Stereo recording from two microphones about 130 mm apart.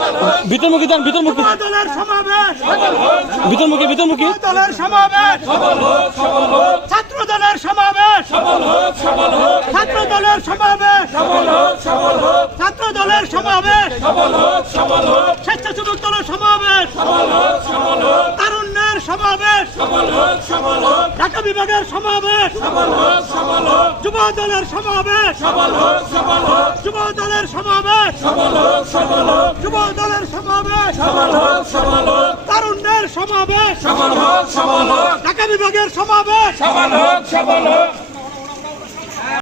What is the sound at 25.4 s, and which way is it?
Choir, 30° right (ahead or behind).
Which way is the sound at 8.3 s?
45° right (ahead or behind).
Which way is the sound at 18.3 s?
Centre (ahead or behind).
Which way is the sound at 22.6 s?
25° right (ahead or behind).